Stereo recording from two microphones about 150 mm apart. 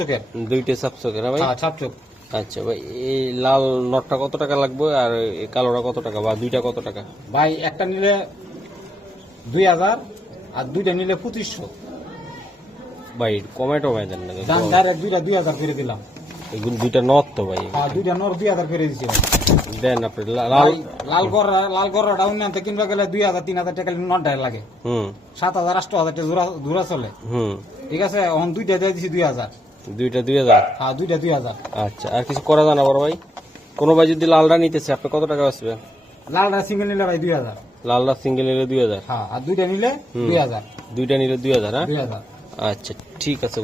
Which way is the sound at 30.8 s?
35° left (ahead or behind).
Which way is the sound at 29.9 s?
5° left (ahead or behind).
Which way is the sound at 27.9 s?
30° left (ahead or behind).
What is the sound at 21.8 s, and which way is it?
A man's voice, 25° left (ahead or behind).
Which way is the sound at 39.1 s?
25° left (ahead or behind).